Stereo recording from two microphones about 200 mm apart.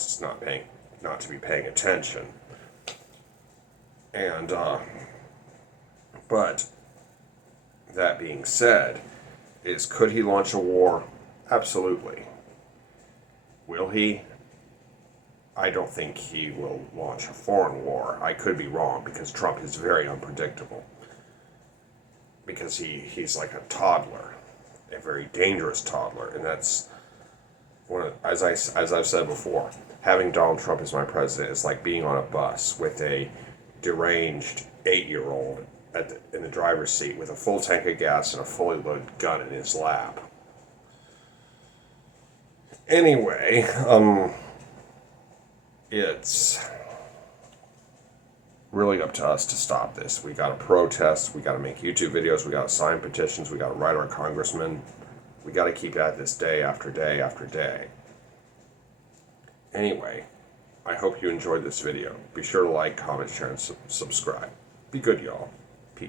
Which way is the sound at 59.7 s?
15° left (ahead or behind).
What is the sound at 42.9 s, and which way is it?
Speech, 20° left (ahead or behind).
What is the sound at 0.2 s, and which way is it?
Speech, 15° left (ahead or behind).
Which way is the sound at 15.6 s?
15° left (ahead or behind).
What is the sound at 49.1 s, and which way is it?
Speech, 10° left (ahead or behind).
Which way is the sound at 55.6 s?
15° left (ahead or behind).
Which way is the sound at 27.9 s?
15° left (ahead or behind).